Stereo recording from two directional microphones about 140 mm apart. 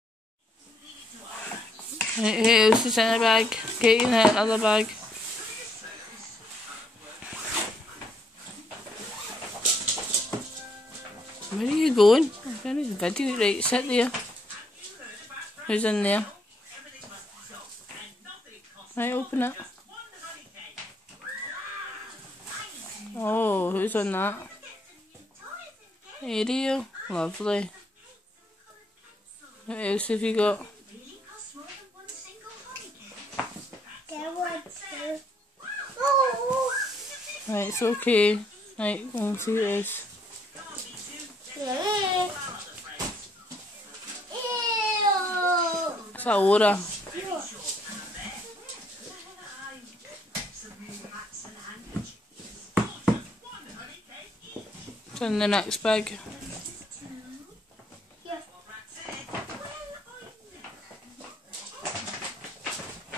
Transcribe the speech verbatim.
Her is the bag, getting her another bag. Where are you going? I'm going to video. Right, sit there. Who's in there? Right, open it. Oh, who's on that? Ariel. Lovely. What else have you got? Right, it's okay. Right, go and see what it is. It's Aura. It's in the next bag.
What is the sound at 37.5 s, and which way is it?
Speech, 20° left (ahead or behind).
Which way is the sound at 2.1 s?
5° right (ahead or behind).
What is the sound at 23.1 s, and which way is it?
Speech, 15° left (ahead or behind).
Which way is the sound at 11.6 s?
Centre (ahead or behind).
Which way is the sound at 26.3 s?
5° left (ahead or behind).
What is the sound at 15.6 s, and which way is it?
Speech, 10° left (ahead or behind).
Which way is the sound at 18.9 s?
15° left (ahead or behind).